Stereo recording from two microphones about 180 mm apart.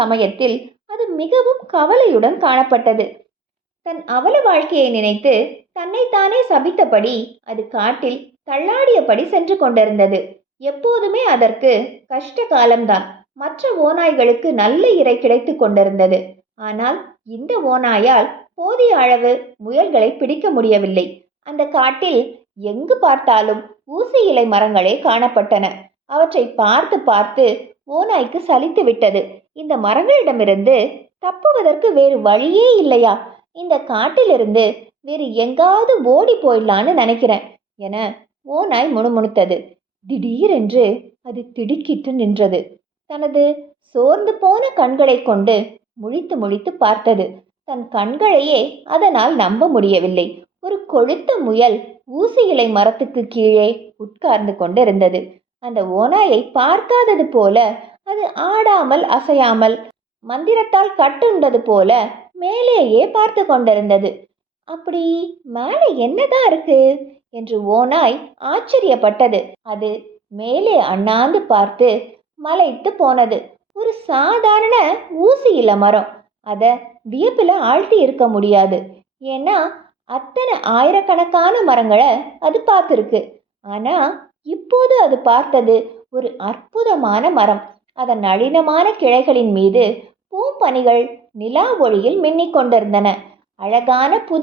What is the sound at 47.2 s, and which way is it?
A child's voice, 30° right (ahead or behind).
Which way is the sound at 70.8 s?
30° right (ahead or behind).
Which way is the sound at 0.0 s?
30° right (ahead or behind).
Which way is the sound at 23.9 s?
35° right (ahead or behind).